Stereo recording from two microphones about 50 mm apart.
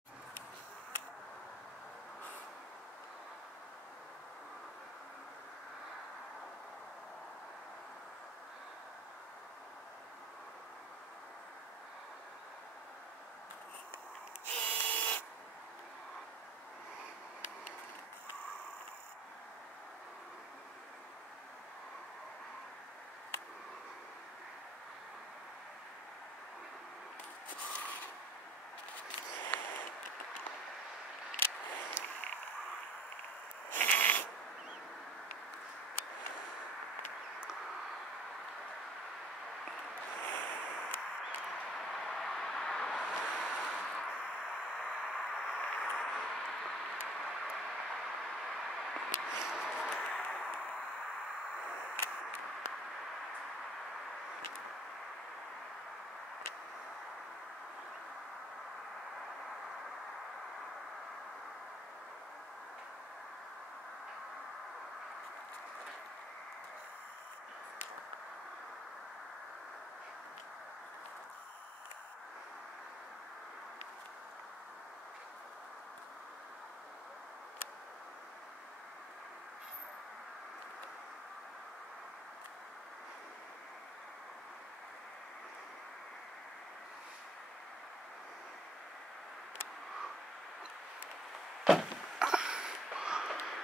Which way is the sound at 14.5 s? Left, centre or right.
Left.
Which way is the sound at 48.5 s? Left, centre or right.
Centre.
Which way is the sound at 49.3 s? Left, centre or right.
Centre.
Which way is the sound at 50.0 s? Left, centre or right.
Centre.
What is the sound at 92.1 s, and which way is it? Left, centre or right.
Wheeze, centre.